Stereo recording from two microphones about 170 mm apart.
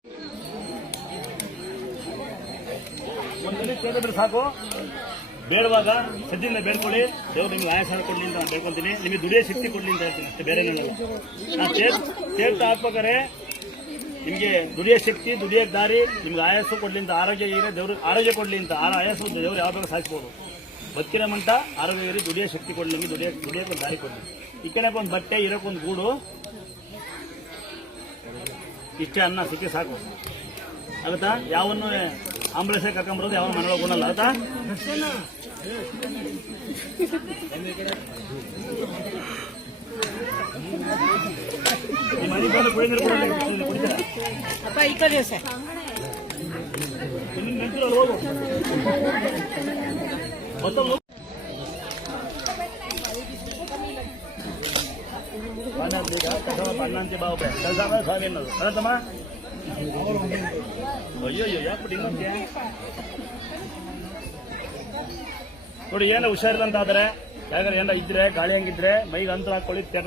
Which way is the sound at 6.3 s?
45° left (ahead or behind).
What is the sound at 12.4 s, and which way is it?
Speech, 45° left (ahead or behind).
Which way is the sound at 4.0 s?
20° left (ahead or behind).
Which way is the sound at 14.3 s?
45° left (ahead or behind).